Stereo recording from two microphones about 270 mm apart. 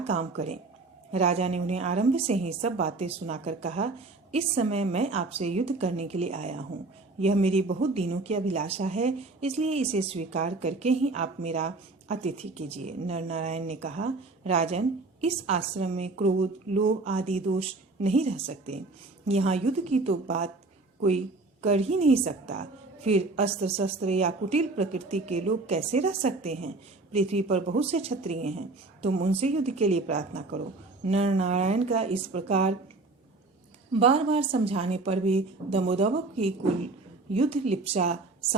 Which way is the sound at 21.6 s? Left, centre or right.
Right.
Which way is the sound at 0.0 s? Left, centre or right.
Right.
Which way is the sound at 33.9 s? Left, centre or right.
Right.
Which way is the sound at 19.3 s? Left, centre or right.
Right.